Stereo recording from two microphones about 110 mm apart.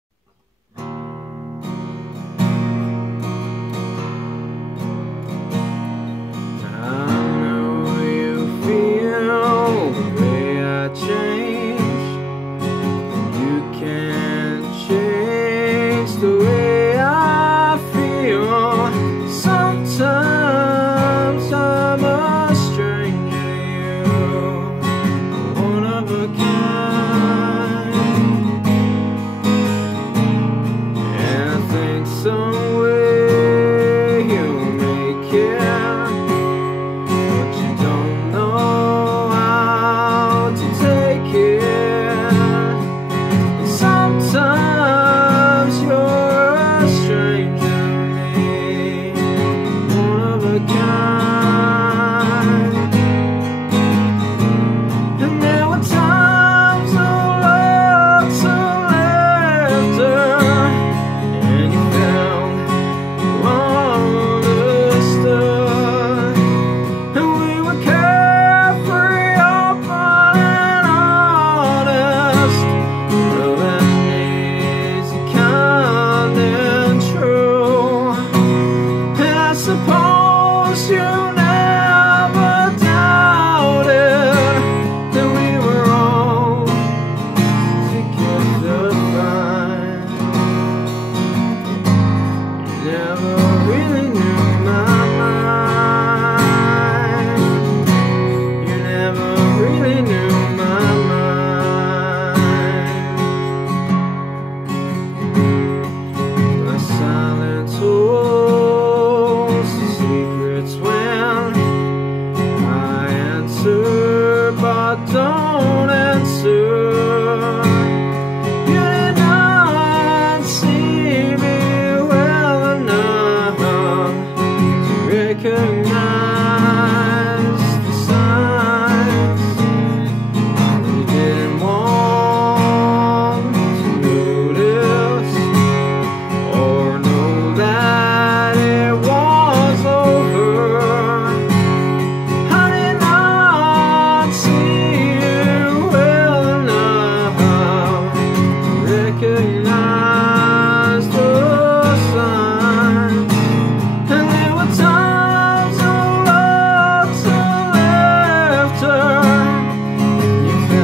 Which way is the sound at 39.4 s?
5° right (ahead or behind).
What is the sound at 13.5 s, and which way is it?
Music, 5° right (ahead or behind).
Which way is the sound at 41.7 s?
5° left (ahead or behind).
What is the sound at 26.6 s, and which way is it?
Music, 15° right (ahead or behind).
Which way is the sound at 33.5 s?
10° right (ahead or behind).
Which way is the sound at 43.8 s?
5° right (ahead or behind).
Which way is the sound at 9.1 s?
10° right (ahead or behind).